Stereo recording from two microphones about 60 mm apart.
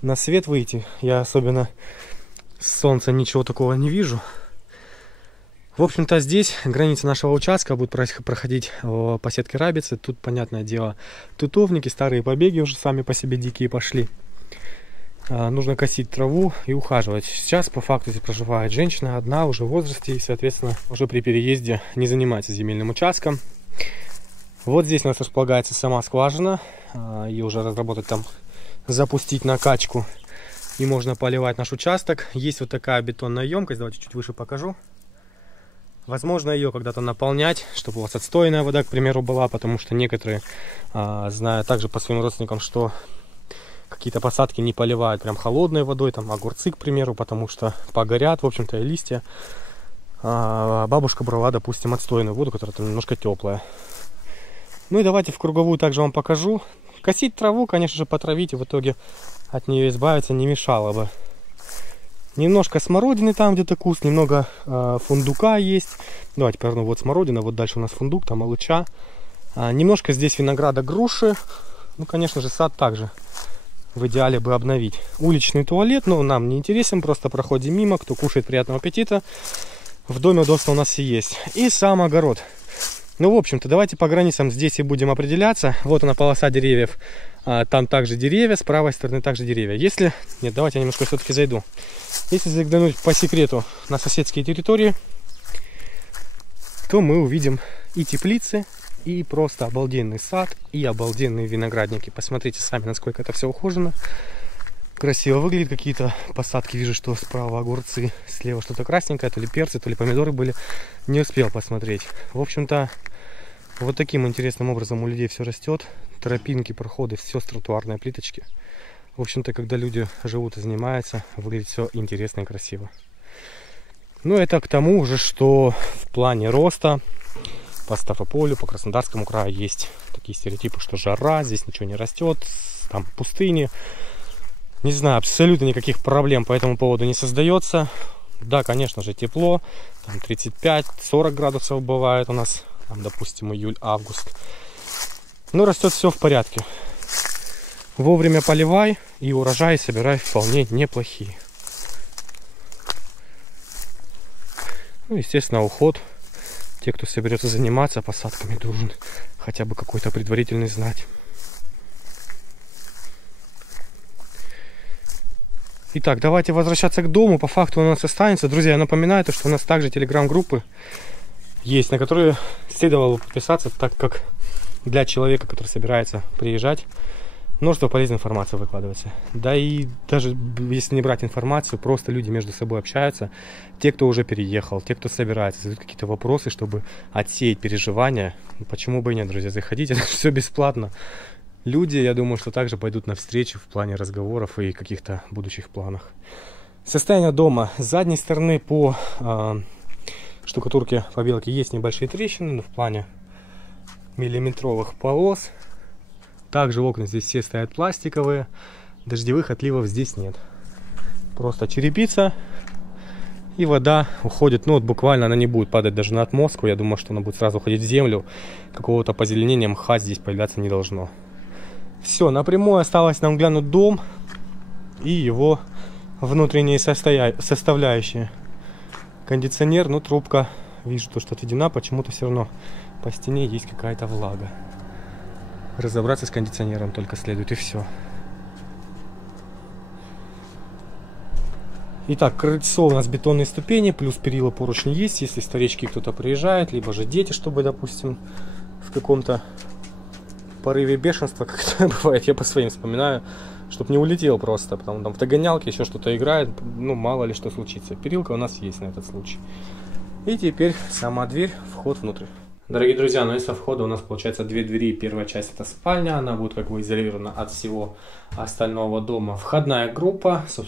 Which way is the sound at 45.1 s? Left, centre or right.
Right.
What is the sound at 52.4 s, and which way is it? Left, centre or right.
Speech, right.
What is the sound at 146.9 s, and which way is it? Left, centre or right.
Walk, left.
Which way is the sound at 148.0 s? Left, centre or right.
Right.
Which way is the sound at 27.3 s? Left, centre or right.
Right.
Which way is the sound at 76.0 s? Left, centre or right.
Centre.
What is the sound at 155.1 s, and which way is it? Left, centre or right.
Speech, right.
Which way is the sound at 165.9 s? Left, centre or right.
Centre.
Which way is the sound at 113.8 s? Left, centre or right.
Centre.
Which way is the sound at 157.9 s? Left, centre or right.
Centre.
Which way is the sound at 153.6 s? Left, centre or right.
Left.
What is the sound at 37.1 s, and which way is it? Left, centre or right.
Speech, centre.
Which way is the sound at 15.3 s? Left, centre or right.
Right.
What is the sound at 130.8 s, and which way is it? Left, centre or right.
Speech, right.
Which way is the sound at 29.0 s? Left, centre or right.
Centre.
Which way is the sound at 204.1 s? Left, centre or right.
Right.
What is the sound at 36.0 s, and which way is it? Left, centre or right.
Speech, left.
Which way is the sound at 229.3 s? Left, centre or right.
Centre.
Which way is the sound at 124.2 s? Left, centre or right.
Centre.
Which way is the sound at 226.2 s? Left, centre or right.
Centre.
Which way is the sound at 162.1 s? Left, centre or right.
Left.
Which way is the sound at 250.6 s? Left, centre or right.
Right.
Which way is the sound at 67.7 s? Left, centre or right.
Centre.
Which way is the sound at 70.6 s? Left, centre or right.
Centre.